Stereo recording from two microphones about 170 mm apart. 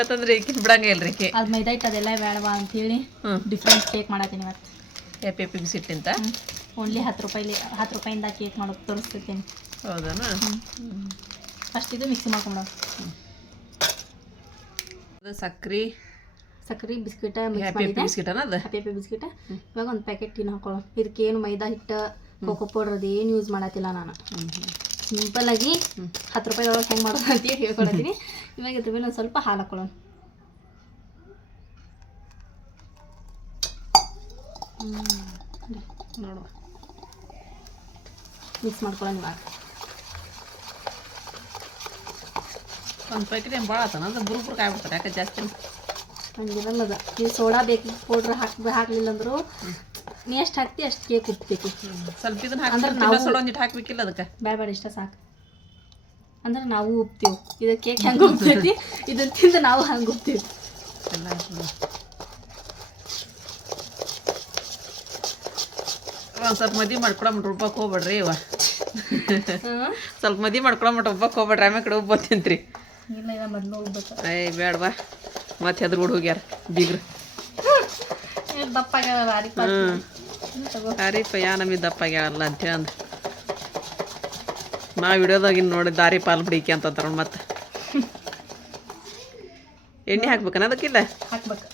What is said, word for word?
ಅಂತಂದ್ರೆ ಈಕಿನ್ ಬಿಡಂಗ ಇಲ್ರಿ ಅದು ಮೈದಾ ಹಿಟ್ಟು ಅದೆಲ್ಲ ಬೇಡವಾ ಅಂತೇಳಿ ಡಿಫ್ರೆಂಟ್ ಕೇಕ್ ಮಾಡತ್ತೀನಿ ಇವತ್ತು ಹ್ಯಾಪಿ ಹ್ಯಾಪಿ ಬಿಸಿಟ್ಟಿಂತ ಓನ್ಲಿ ಹತ್ತು ರೂಪಾಯಿ ಹತ್ತು ರೂಪಾಯಿಂದ ಕೇಕ್ ಮಾಡೋದು ತೋರಿಸ್ತಿರ್ತೀನಿ ಹೌದಾ ಫಸ್ಟ್ ಇದು ಮಿಕ್ಸಿ ಮಾಡ್ಕೊಂಡು ಸಕ್ರೆ ಸಕ್ರೆ ಬಿಸ್ಕಿಟ ಮಿಕ್ಸ್ ಮಾಡಿದೆ ಬಿಸ್ಕಿಟನ ಅದು ಹ್ಯಾಪಿ ಹ್ಯಾಪಿ ಬಿಸ್ಕಿಟ ಇವಾಗ ಒಂದು ಪ್ಯಾಕೆಟ್ ತಿನ್ನು ಹಾಕೊಳ್ಳೋ ಇದಕ್ಕೇನು ಮೈದಾ ಹಿಟ್ಟು ಕೋಕೋ ಪೌಡರ್ ಅದೇನು ಯೂಸ್ ಮಾಡತ್ತಿಲ್ಲ ನಾನು ಸಿಂಪಲ್ಲಾಗಿ ಹತ್ತು ರೂಪಾಯಿ ಒಳಗೆ ಹೆಂಗೆ ಮಾಡೋದು ಅಂತ ಹೇಳ್ಕೊಳತ್ತೀನಿ ಇವಾಗ ಇದ್ರ ಮೇಲೆ ಒಂದು ಸ್ವಲ್ಪ ಹಾಲು ಹಾಕೊಳ್ಳೋಣ ನೋಡುವ ಮಿಕ್ಸ್ ಮಾಡ್ಕೊಳ್ಳೋಣ ಇವಾಗ ಒಂದು ಪ್ಯಾಕೆಟ್ ಏನು ಭಾಳ ಆತನ ಅಂದ್ರೆ ಬುರು ಬುರುಕ್ ಆಗ್ಬಿಡ್ತಾರೆ ಯಾಕೆ ಜಾಸ್ತಿ ಹಂಗಿರಲ್ಲ ಅದು ನೀವು ಸೋಡಾ ಬೇಕಿಂಗ್ ಪೌಡ್ರ್ ಹಾಕಿ ಹಾಕಲಿಲ್ಲ ಅಂದರೂ ನೀ ಎಷ್ಟು ಹಾಕ್ತಿ ಅಷ್ಟು ಕೇಕ್ ಉಪ್ಬೇಕು ಸ್ವಲ್ಪ ಇದನ್ನ ಹಾಕಿ ಸೋಡಾ ಒಂದಿಟ್ಟು ಹಾಕ್ಬೇಕಿಲ್ಲ ಅದಕ್ಕೆ ಬೇಡ ಬೇಡ ಇಷ್ಟ ಸಾಕು ಅಂದ್ರೆ ನಾವು ಉಪ್ತೀವಿ ಇದು ಕೇಕ್ ಹೆಂಗೆ ಉಪ್ತೈತಿ ಇದನ್ನ ತಿಂದು ನಾವು ಹಂಗೆ ಉಪ್ತೀವಿ ಎಲ್ಲ ಒಂದು ಸ್ವಲ್ಪ ಮದಿ ಮಾಡ್ಕೊಳಮ್ಬಿಟ್ಟು ರುಬ್ಬಕ್ಕೆ ಹೋಗ್ಬೇಡ್ರಿ ಇವ ಸ್ವಲ್ಪ ಮದಿ ಮಾಡ್ಕೊಳಮ್ಬಿಟ್ಟು ರುಬ್ಬಕ್ಕೆ ಹೋಗ್ಬೇಡ್ರಿ ಆಮೇಲೆ ಕಡೆ ಉಬ್ಬ ತಿಂತ್ರಿ ಇಲ್ಲ ಇಲ್ಲ ಮೊದಲು ಉಬ್ಬತ್ತ ಏಯ್ ಬೇಡವಾ ಮತ್ತೆ ಅದ್ರ ಕೂಡ ಹೋಗ್ಯಾರ ಬೀಗ್ರು ದಪ್ಪ ದಾರಿಪ ಯಾ ನಮಗೆ ದಪ್ಪ ಆಗ್ಯಾರಲ್ಲ ಅಂತೇಳಿ ಅಂದ ನಾವು ವಿಡಿಯೋದಾಗಿನ ನೋಡಿ ದಾರಿ ಪಾಲ್ ಬಿಡಿಕೆ ಅಂತ ಮತ್ತೆ ಎಣ್ಣೆ ಹಾಕ್ಬೇಕನ ಅದಕ್ಕಿಲ್ಲ ಹಾಕ್ಬೇಕು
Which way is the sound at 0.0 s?
Centre (ahead or behind).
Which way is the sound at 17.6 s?
10° right (ahead or behind).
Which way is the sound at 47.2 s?
20° left (ahead or behind).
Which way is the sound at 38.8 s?
10° left (ahead or behind).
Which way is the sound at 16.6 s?
20° left (ahead or behind).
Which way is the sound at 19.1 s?
20° left (ahead or behind).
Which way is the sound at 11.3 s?
25° left (ahead or behind).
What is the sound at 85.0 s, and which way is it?
Speech, 10° left (ahead or behind).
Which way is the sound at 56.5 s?
35° left (ahead or behind).